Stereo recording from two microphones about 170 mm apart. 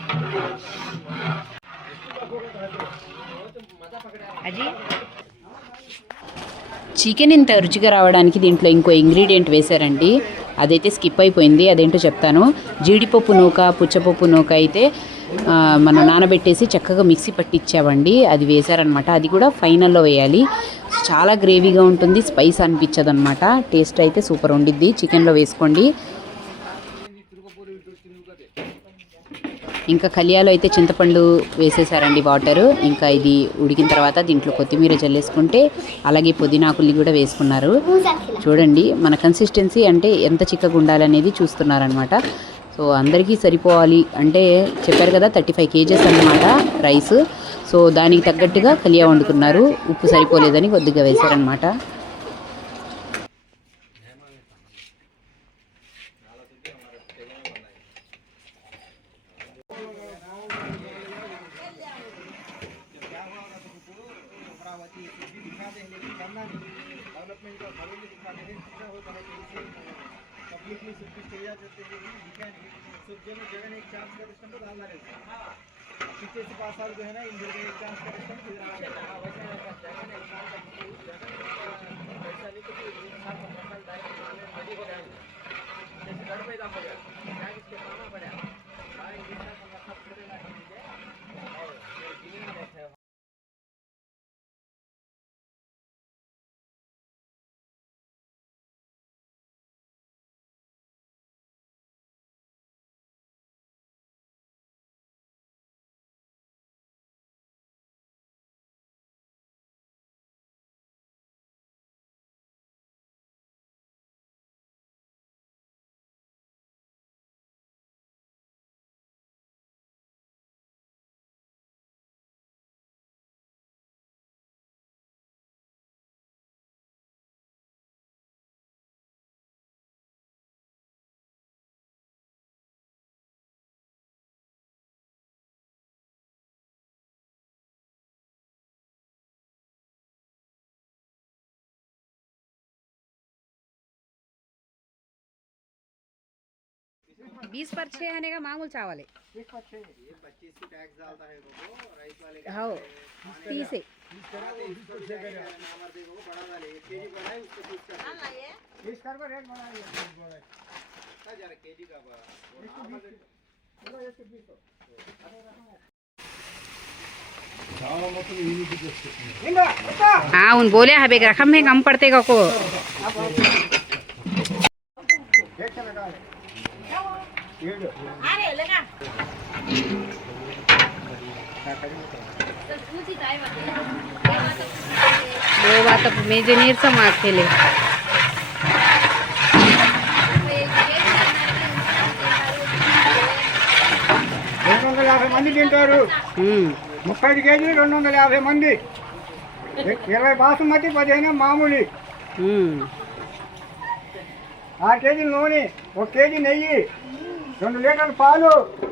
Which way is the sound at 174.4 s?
5° left (ahead or behind).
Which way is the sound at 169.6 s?
5° right (ahead or behind).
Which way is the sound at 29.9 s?
35° left (ahead or behind).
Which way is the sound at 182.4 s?
75° left (ahead or behind).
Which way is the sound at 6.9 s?
45° left (ahead or behind).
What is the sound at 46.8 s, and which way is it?
Speech, 25° left (ahead or behind).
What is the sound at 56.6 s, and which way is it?
Mechanisms, 65° left (ahead or behind).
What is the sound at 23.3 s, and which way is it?
Speech, 25° left (ahead or behind).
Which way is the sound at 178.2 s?
50° right (ahead or behind).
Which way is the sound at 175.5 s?
20° left (ahead or behind).